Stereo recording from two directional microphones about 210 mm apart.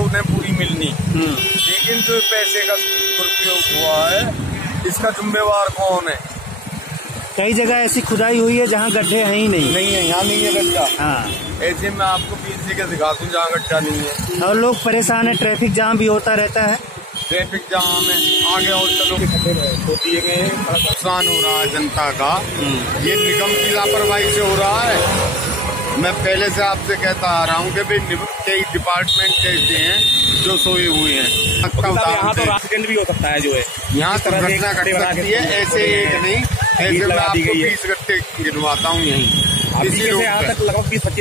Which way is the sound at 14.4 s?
25° left (ahead or behind).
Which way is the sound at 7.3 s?
30° left (ahead or behind).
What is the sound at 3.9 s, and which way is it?
Speech, 20° right (ahead or behind).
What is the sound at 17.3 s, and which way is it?
Speech, 5° right (ahead or behind).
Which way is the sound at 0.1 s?
5° right (ahead or behind).